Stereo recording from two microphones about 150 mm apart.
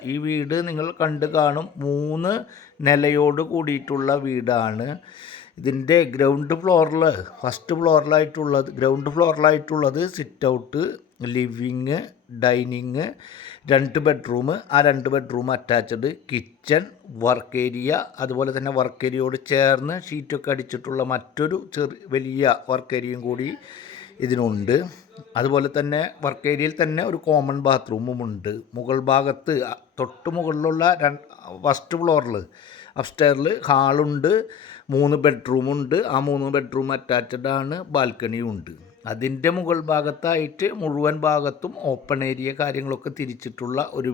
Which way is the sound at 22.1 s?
30° left (ahead or behind).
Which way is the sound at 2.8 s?
25° left (ahead or behind).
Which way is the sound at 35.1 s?
35° left (ahead or behind).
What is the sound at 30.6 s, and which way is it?
Speech, 30° left (ahead or behind).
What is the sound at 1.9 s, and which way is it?
Speech, 10° left (ahead or behind).